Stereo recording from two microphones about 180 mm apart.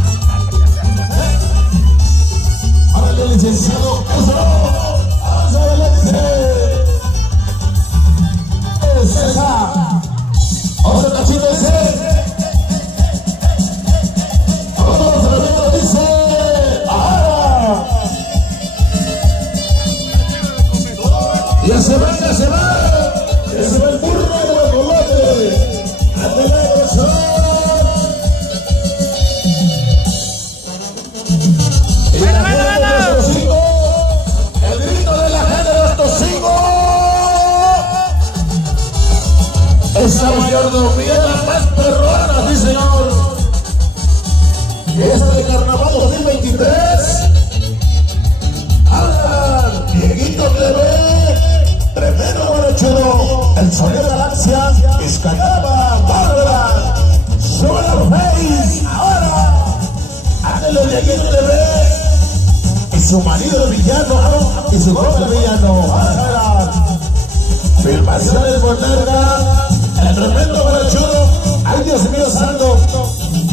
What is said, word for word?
Ya se va, ya se va, ya se va el burro de Guajolote. Adelante, son. ¡Bueno, bueno, bueno! El grito de la gente de los Tocigos. Esa mayordomía es la más perrona, sí señor. Y esta de Carnaval dos mil veintitrés. Hablan, Dieguito T V, tremendo guarachudo, el sonido de Galaxia, Vizcayaba, Bárbara, sube la face, ahora, háganlo Dieguito T V, y su marido el villano, y su propio villano, ahora, filmaciones Bonerga, el tremendo guarachudo, ay Dios mío santo.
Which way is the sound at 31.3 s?
65° left (ahead or behind).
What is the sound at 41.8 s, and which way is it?
Music, 65° left (ahead or behind).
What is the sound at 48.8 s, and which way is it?
Music, 65° left (ahead or behind).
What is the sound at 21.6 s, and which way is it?
Music, 65° left (ahead or behind).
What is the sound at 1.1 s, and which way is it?
Music, 35° left (ahead or behind).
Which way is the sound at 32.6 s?
Centre (ahead or behind).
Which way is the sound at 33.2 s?
35° left (ahead or behind).